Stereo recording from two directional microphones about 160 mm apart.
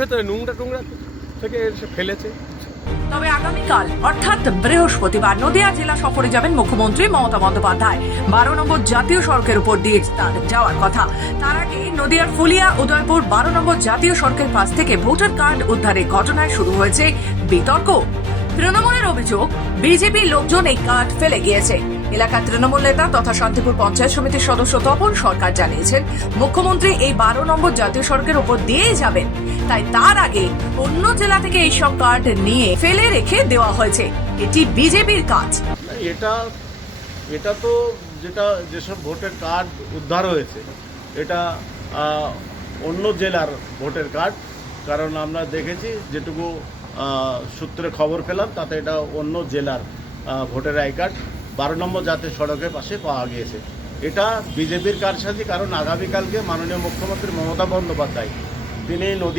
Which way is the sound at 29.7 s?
15° left (ahead or behind).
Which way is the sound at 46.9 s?
5° left (ahead or behind).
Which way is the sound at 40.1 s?
5° left (ahead or behind).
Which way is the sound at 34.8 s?
15° left (ahead or behind).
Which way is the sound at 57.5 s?
5° left (ahead or behind).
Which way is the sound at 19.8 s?
15° left (ahead or behind).